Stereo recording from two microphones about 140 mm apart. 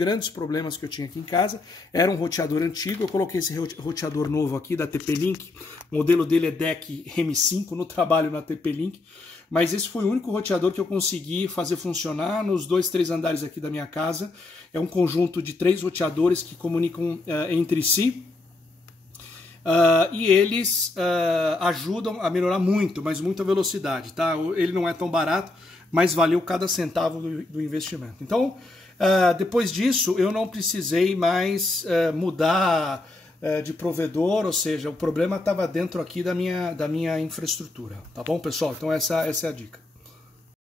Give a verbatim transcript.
grandes problemas que eu tinha aqui em casa. Era um roteador antigo, eu coloquei esse roteador novo aqui da T P-Link, o modelo dele é D E C M cinco, no trabalho na T P-Link, mas esse foi o único roteador que eu consegui fazer funcionar nos dois, três andares aqui da minha casa. É um conjunto de três roteadores que comunicam uh, entre si. Uh, e eles uh, ajudam a melhorar muito, mas muito a velocidade, tá? Ele não é tão barato, mas valeu cada centavo do, do investimento. Então, uh, depois disso, eu não precisei mais uh, mudar uh, de provedor, ou seja, o problema estava dentro aqui da minha, da minha infraestrutura, tá bom, pessoal? Então essa, essa é a dica.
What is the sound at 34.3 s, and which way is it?
Speech, 5° left (ahead or behind).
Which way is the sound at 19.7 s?
10° left (ahead or behind).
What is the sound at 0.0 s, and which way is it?
Speech, 30° left (ahead or behind).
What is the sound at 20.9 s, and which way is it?
Speech, centre (ahead or behind).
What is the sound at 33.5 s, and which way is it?
Speech, 15° left (ahead or behind).